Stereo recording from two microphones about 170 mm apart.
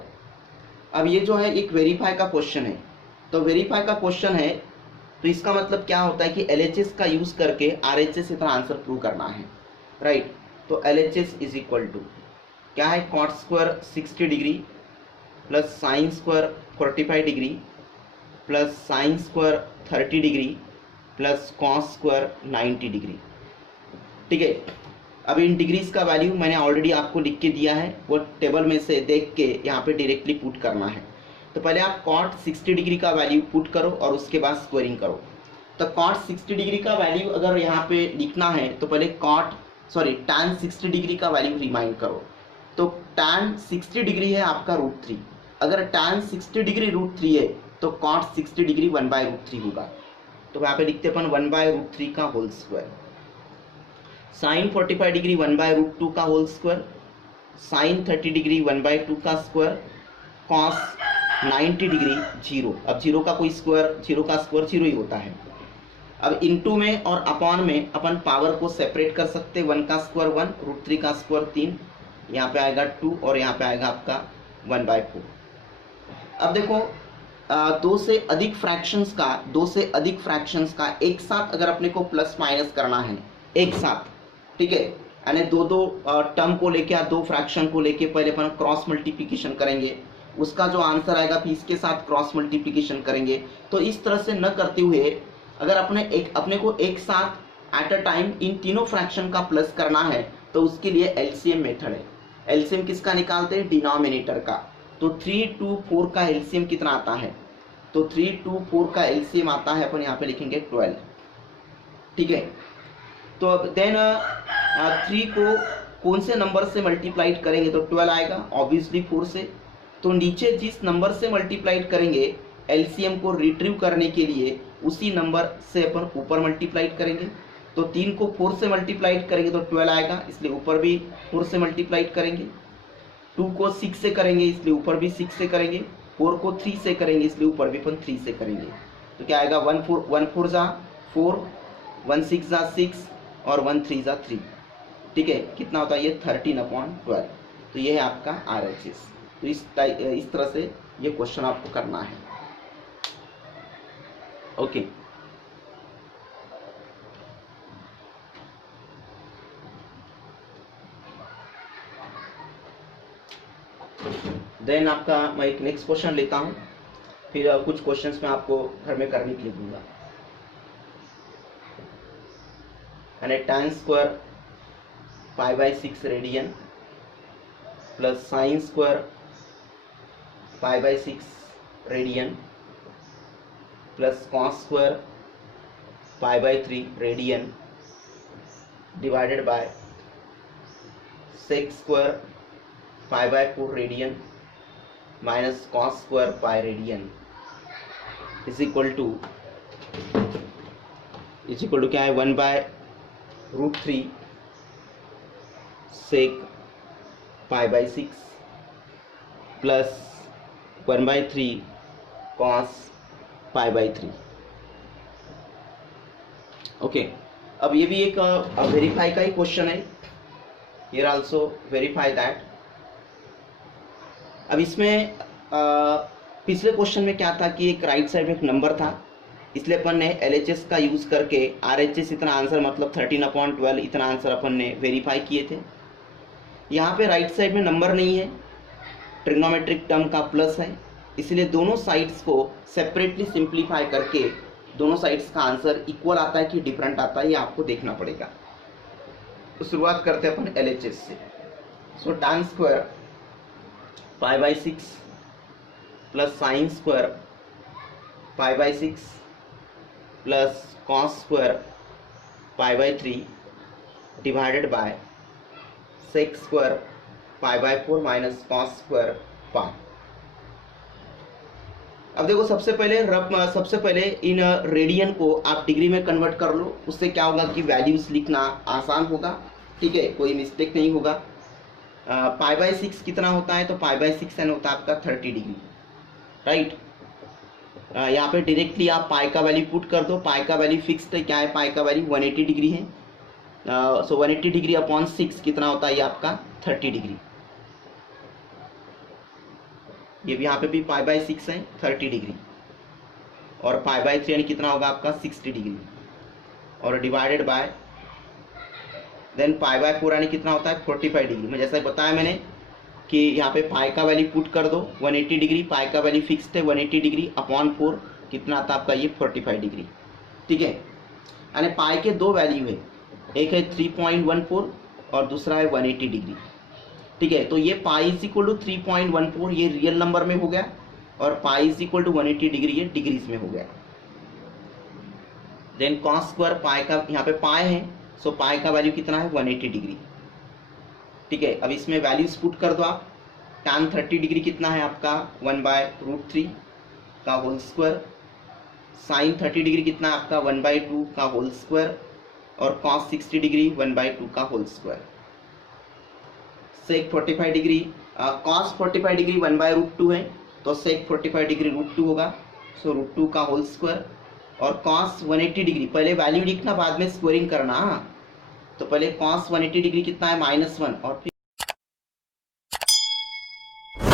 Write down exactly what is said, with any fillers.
अब ये जो है एक वेरीफाई का क्वेश्चन है, तो वेरीफाई का क्वेश्चन है तो इसका मतलब क्या होता है कि एल एच एस का यूज करके आर एच एस इतना आंसर प्रूव करना है, राइट। तो L H S is equal to क्या है, cot square sixty degree plus sine square forty five degree plus sine square thirty degree plus cos square ninety degree, ठीक है। अब इन degrees का वैल्यू मैंने ऑलरेडी आपको लिख के दिया है, वो टेबल में से देख के यहाँ पे डायरेक्टली पुट करना है। तो पहले आप कॉट सिक्सटी डिग्री का वैल्यू पुट करो और उसके बाद स्क्वायरिंग करो। तो कॉट सिक्सटी डिग्री का वैल्यू अगर यहाँ पे लिखना है तो पहले cot sorry tan sixty degree का वैल्यू रिमाइंड करो। तो टैन सिक्सटी डिग्री है आपका रूट थ्री, अगर tan sixty degree root three है तो cot sixty degree one by root three होगा। तो यहाँ पे लिखते अपन वन बाय रूट थ्री का whole square, sine forty five degree one by root two का whole square, sine thirty degree one by two का square, cos ninety degree zero. अब zero का कोई स्क्वायर, जीरो का स्क्वायर जीरो ही होता है। अब इनटू में और अपॉन में अपन पावर को सेपरेट कर सकते हैं, वन का स्क्वायर वन, रूट थ्री का स्क्वायर तीन, यहाँ पे आएगा टू और यहाँ पे आएगा आपका वन बाय फोर। अब देखो आ, दो से अधिक फ्रैक्शंस का दो से अधिक फ्रैक्शंस का एक साथ अगर अपने को प्लस माइनस करना है एक साथ, ठीक है, यानी दो दो टर्म को लेके या दो फ्रैक्शन को लेके पहले अपन क्रॉस मल्टीप्लिकेशन करेंगे, उसका जो आंसर आएगा फिर इसके साथ क्रॉस मल्टीप्लिकेशन करेंगे। तो इस तरह से न करते हुए अगर अपने एक अपने को एक साथ एट अ टाइम इन तीनों फ्रैक्शन का प्लस करना है तो उसके लिए एलसीएम मेथड है। एलसीएम किसका निकालते हैं, डिनोमिनेटर का। तो थ्री टू फोर का एलसीएम कितना आता है, तो थ्री टू फोर का एलसीएम आता है अपन यहाँ पे लिखेंगे ट्वेल्व, ठीक है। तो अब देन थ्री को कौन से नंबर से मल्टीप्लाइड करेंगे, तो ट्वेल्व आएगा ऑब्वियसली फोर से। तो नीचे जिस नंबर से मल्टीप्लाइड करेंगे एलसीएम को रिट्रीव करने के लिए उसी नंबर से अपन ऊपर मल्टीप्लाइड करेंगे। तो तीन को फोर से मल्टीप्लाइड करेंगे तो ट्वेल्व आएगा, इसलिए ऊपर भी फोर से मल्टीप्लाइड करेंगे। टू को सिक्स से करेंगे इसलिए ऊपर भी सिक्स से करेंगे। फोर को थ्री से करेंगे इसलिए ऊपर भी अपन थ्री से करेंगे। तो क्या आएगा, वन फोर वन फोर जा फोर, वन सिक्स जा सिक्स और वन थ्री जा थ्री, ठीक है। कितना होता है ये थर्टीन अपॉन ट्वेल्व। तो ये है आपका आर एच एस। तो इस इस तरह से ये क्वेश्चन आपको करना है, ओके। देन आपका मैं एक नेक्स्ट क्वेश्चन लेता हूं, फिर कुछ क्वेश्चंस मैं आपको घर में करने के लिए दूंगा। यानी tan square pi by six radian plus sine square pi by six radian plus cos square pi by three radian divided by sec square pi by four radian minus cos square pi radian is equal to is equal to क्या है one by root three sec pi by six plus one by three cos pi by three. Okay, अब ये भी एक verify का ही question है, here also verify that. अब इसमें आ, पिछले क्वेश्चन में क्या था कि एक राइट साइड में एक नंबर था, इसलिए अपन ने एल एच एस का यूज़ करके आर एच एस इतना आंसर मतलब थर्टीन अपॉन ट्वेल्व इतना आंसर अपन ने वेरीफाई किए थे। यहाँ पे राइट साइड में नंबर नहीं है, ट्रिग्नोमेट्रिक टर्म का प्लस है, इसलिए दोनों साइड्स को सेपरेटली सिंप्लीफाई करके दोनों साइड्स का आंसर इक्वल आता है कि डिफरेंट आता है, ये आपको देखना पड़ेगा। तो शुरुआत करते हैं अपन एल एच एस से। सो tan square pi by six plus sine square pi by six plus cos square pi by three divided by sec square pi by four minus cos square pi. अब देखो सबसे पहले rough सबसे पहले in radian को आप degree में convert कर लो, उससे क्या होगा कि वैल्यूज लिखना आसान होगा, ठीक है, कोई मिस्टेक नहीं होगा। पाई बाई सिक्स कितना होता है, तो पाई बाई सिक्स एन होता है आपका थर्टी डिग्री, राइट। यहाँ पे डायरेक्टली आप पाई का वैल्यू पुट कर दो, पाई का वैल्यू फिक्स्ड है, क्या है पाई का वैल्यू वन एटी डिग्री है, so one eighty degree upon six कितना होता है ये आपका थर्टी डिग्री। ये भी यहाँ पे भी पाई बाई सिक्स है थर्टी डिग्री, और पाई बाई थ्री यानी कितना होगा आपका सिक्सटी डिग्री, और divided by than pi by four यानी कितना होता है फोर्टी फाइव डिग्री। मैं जैसा बताया मैंने कि यहाँ पे पाई का वैल्यू पुट कर दो वन एटी डिग्री, पाई का वैल्यू फिक्स्ड है one eighty degree upon four कितना आता है आपका ये फोर्टी फाइव डिग्री, ठीक है। यानी पाई के दो वैल्यू है, एक है थ्री पॉइंट वन फोर और दूसरा है वन एटी डिग्री, ठीक है। तो ये pi is equal to three point one four ये रियल नंबर में हो गया, और pi is equal to one eighty degree ये डिग्रीज में हो गया। देन कॉस स्क्वायर पाई का यहाँ पे पाई है, सो पाई का वैल्यू कितना है वन एटी डिग्री, ठीक है। अब इसमें वैल्यूज पुट कर दो आप, tan थर्टी डिग्री कितना है आपका वन बाय रूट थ्री का whole square, sine thirty degree कितना है आपका वन बाई टू का होल स्क्वायर, और cos sixty degree one by two का whole square, sec forty five degree cos forty five degree one by root two है, तो सेक forty five degree root two होगा, so root two का whole square, और cos one eighty degree पहले value लिखना बाद में स्क्वायरिंग करना, तो पहले कॉस वन एटी डिग्री कितना है माइनस वन, और फिर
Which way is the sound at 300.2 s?
45° right (ahead or behind).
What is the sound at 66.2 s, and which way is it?
Speech, 40° right (ahead or behind).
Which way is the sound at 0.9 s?
35° right (ahead or behind).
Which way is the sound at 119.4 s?
45° right (ahead or behind).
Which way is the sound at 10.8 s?
55° right (ahead or behind).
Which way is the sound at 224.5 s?
45° right (ahead or behind).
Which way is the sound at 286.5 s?
40° right (ahead or behind).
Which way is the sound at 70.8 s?
45° right (ahead or behind).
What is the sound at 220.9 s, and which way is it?
Speech, 65° right (ahead or behind).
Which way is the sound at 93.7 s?
30° right (ahead or behind).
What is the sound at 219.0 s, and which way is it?
Speech, 55° right (ahead or behind).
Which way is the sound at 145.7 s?
35° right (ahead or behind).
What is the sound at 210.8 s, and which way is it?
Speech, 35° right (ahead or behind).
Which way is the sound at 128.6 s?
35° right (ahead or behind).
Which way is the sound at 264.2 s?
50° right (ahead or behind).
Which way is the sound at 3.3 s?
30° right (ahead or behind).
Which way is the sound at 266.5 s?
55° right (ahead or behind).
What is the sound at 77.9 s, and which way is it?
Speech, 30° right (ahead or behind).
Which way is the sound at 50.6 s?
55° right (ahead or behind).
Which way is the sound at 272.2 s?
45° right (ahead or behind).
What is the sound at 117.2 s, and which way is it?
Speech, 35° right (ahead or behind).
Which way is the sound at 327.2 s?
30° right (ahead or behind).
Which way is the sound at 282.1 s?
50° right (ahead or behind).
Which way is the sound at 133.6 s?
35° right (ahead or behind).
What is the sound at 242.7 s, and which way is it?
Speech, 35° right (ahead or behind).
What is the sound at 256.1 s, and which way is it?
Speech, 55° right (ahead or behind).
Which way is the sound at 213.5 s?
20° right (ahead or behind).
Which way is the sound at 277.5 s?
55° right (ahead or behind).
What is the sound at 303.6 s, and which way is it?
Speech, 45° right (ahead or behind).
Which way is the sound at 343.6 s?
45° right (ahead or behind).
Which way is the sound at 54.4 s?
50° right (ahead or behind).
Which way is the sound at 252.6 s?
55° right (ahead or behind).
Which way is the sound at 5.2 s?
50° right (ahead or behind).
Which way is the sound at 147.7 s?
30° right (ahead or behind).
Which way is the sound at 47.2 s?
25° right (ahead or behind).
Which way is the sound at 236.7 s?
40° right (ahead or behind).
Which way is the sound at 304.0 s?
45° right (ahead or behind).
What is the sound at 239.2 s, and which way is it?
Speech, 40° right (ahead or behind).